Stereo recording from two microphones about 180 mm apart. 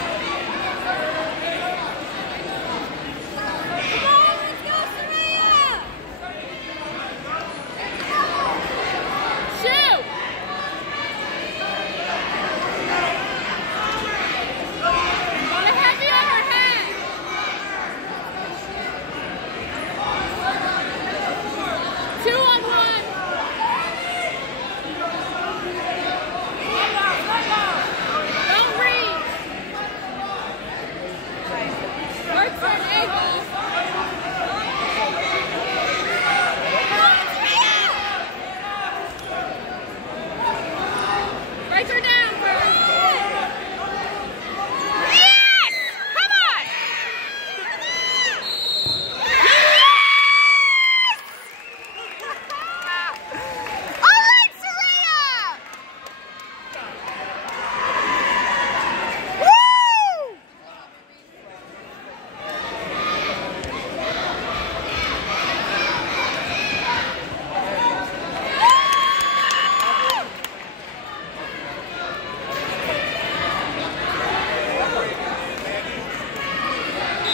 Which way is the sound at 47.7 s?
70° right (ahead or behind).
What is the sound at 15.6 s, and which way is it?
Chatter, 75° right (ahead or behind).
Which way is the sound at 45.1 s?
10° left (ahead or behind).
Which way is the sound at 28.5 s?
75° right (ahead or behind).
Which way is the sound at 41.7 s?
75° right (ahead or behind).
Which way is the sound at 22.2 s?
75° right (ahead or behind).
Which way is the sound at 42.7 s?
50° right (ahead or behind).